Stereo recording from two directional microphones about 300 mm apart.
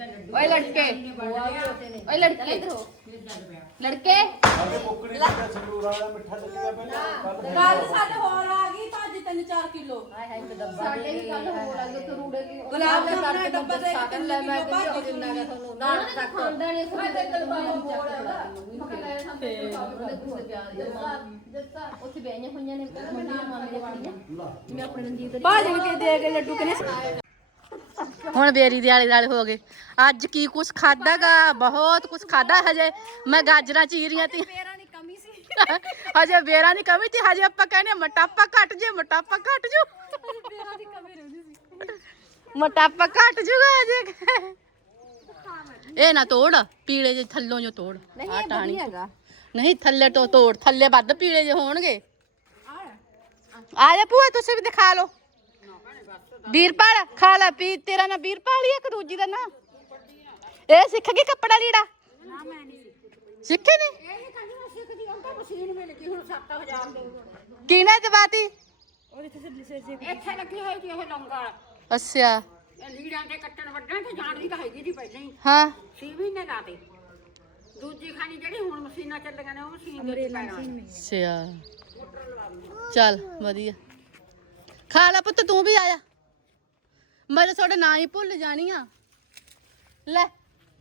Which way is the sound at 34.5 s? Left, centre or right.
Centre.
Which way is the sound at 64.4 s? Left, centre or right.
Left.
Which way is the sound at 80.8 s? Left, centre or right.
Centre.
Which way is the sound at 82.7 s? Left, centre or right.
Centre.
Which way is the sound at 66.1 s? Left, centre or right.
Left.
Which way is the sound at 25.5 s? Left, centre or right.
Centre.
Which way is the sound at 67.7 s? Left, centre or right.
Centre.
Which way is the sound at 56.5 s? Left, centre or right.
Centre.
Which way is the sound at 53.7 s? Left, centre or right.
Centre.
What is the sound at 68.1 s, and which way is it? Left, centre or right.
Goose, centre.